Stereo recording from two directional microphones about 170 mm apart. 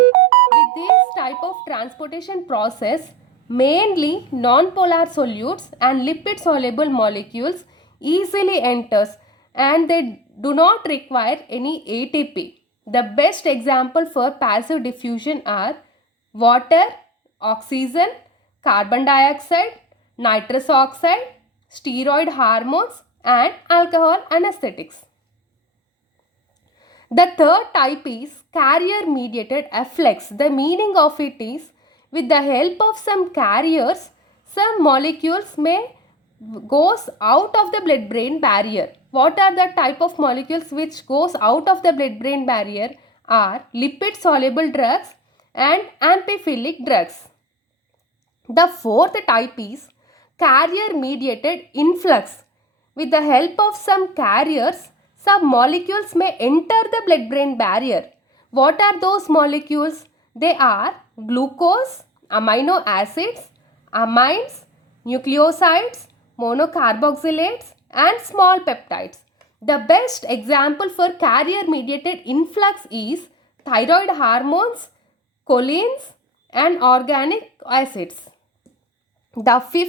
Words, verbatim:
With this type of transportation process, mainly non-polar solutes and lipid-soluble molecules easily enters and they do not require any A T P. The best example for passive diffusion are water, oxygen, carbon dioxide, nitrous oxide, steroid hormones and alcohol anesthetics. The third type is carrier mediated efflux. The meaning of it is, with the help of some carriers, some molecules may goes out of the blood-brain barrier. What are the type of molecules which goes out of the blood-brain barrier? Are lipid-soluble drugs and amphiphilic drugs. The fourth type is carrier-mediated influx. With the help of some carriers, some molecules may enter the blood-brain barrier. What are those molecules? They are glucose, amino acids, amines, nucleosides, monocarboxylates and small peptides. The best example for carrier-mediated influx is thyroid hormones, cholines and organic acids. The fifth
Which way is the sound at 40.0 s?
25° left (ahead or behind).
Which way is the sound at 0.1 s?
75° right (ahead or behind).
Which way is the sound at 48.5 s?
20° left (ahead or behind).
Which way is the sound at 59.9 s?
20° left (ahead or behind).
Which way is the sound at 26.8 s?
25° left (ahead or behind).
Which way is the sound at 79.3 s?
20° left (ahead or behind).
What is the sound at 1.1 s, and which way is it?
A woman's voice, 25° left (ahead or behind).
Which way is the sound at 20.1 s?
25° left (ahead or behind).